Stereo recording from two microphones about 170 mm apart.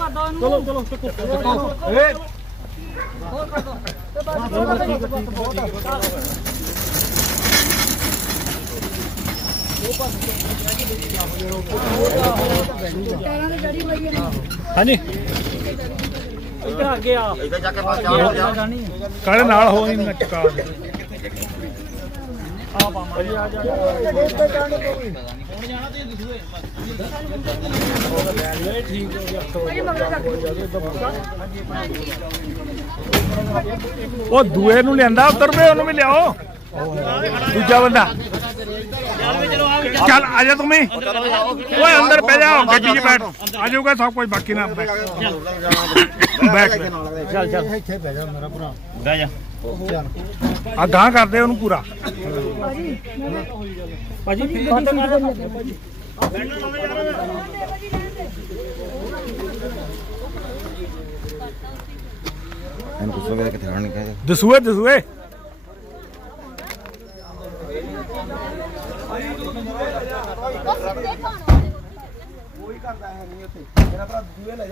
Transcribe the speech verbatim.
ਚਲੋ ਚਲੋ ਏ ਹੋਰ ਕਰ ਦੋ ਤੇ ਬਾਅਦ ਹਾਂਜੀ ਇੱਧਰ ਅੱਗੇ ਆ ਇੱਧਰ ਜਾ ਕੇ ਬਾਹਰ ਜਾ ਕਾਲੇ ਨਾਲ ਹੋ ਨਹੀਂ ਮੈਂ ਟਿਕਾ ਆ ਪਾਵਾਂ ਜੀ ਆ ਜਾ ਇੱਥੇ ਜਾਣ ਕੋਈ ਹੁਣ ਜਾਣਾ ਤੁਸੀਂ ਦਿਸੂਏ ਇਹ ਠੀਕ ਹੋ ਗਿਆ ਉਹ ਦੂਏ ਨੂੰ ਲਿਆਂਦਾ ਉਤਰਵੇ ਉਹਨੂੰ ਵੀ ਲਿਆਓ ਦੂਜਾ ਬੰਦਾ ਚੱਲ ਆ ਜਾ ਤੁਮੀ ਓਏ ਅੰਦਰ ਪੈ ਜਾ ਗੱਡੀ 'ਚ ਬੈਠ ਆ ਜਾਊਗਾ ਸਭ ਕੁਝ ਬਾਕੀ ਨਾ ਬੈਠ ਚੱਲ ਚੱਲ ਇੱਥੇ ਬਹਿ ਜਾ ਮੇਰਾ ਭਰਾ ਬਹਿ ਜਾ ਆ ਗਾਂ ਕਰਦੇ ਉਹਨੂੰ ਪੂਰਾ ਭਾਜੀ ਭਾਜੀ ਬੰਦ ਕਰ ਦੇ ਭਾਜੀ ਇਹਨੂੰ ਕੁਝ ਵਗੈਰਾ ਕਿੱਥੇ ਰਹਿਣ ਨਹੀਂ ਦਸੂਏ ਦਸੂਏ ਕੋਈ ਕਰਦਾ ਹੈ ਨਹੀਂ ਉੱਥੇ ਮੇਰਾ ਭਰਾ ਦੂਏ ਲੈ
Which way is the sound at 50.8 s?
5° left (ahead or behind).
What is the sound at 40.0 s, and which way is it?
Speech, 5° left (ahead or behind).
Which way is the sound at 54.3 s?
60° left (ahead or behind).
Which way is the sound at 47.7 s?
45° left (ahead or behind).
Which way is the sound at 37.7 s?
Centre (ahead or behind).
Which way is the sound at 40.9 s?
55° right (ahead or behind).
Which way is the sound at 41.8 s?
Centre (ahead or behind).